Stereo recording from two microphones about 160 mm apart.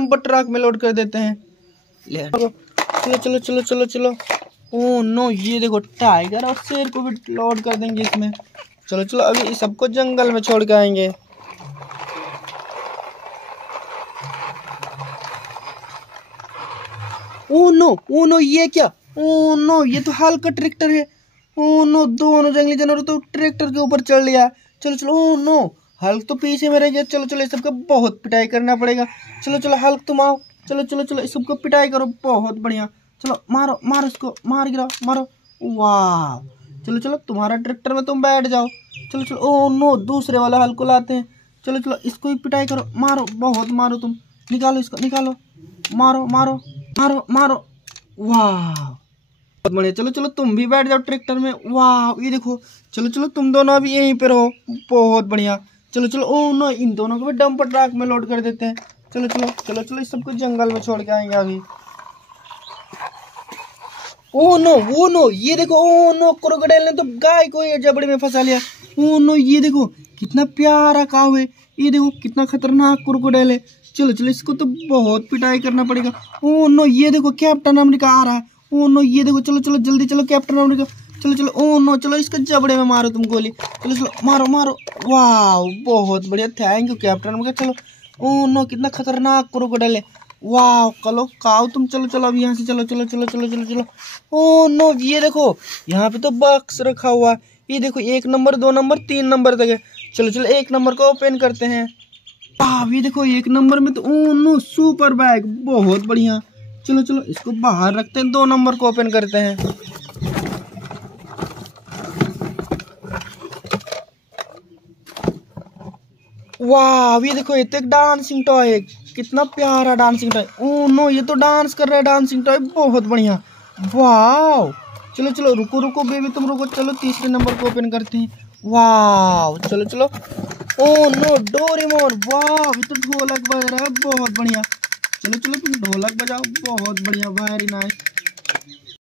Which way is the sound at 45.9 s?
65° left (ahead or behind).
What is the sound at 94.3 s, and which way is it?
Speech, 70° left (ahead or behind).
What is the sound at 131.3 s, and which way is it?
Speech, 50° left (ahead or behind).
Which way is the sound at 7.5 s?
90° left.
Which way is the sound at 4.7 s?
20° left (ahead or behind).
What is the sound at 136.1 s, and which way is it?
Speech, 90° left.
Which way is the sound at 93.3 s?
55° left (ahead or behind).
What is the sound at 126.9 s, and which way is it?
Speech, 45° left (ahead or behind).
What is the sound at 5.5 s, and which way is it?
Speech, 45° left (ahead or behind).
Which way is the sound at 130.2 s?
15° left (ahead or behind).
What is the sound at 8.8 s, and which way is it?
Speech, 45° left (ahead or behind).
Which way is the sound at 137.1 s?
55° left (ahead or behind).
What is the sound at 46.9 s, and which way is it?
A man's voice, 40° left (ahead or behind).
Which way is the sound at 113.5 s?
45° left (ahead or behind).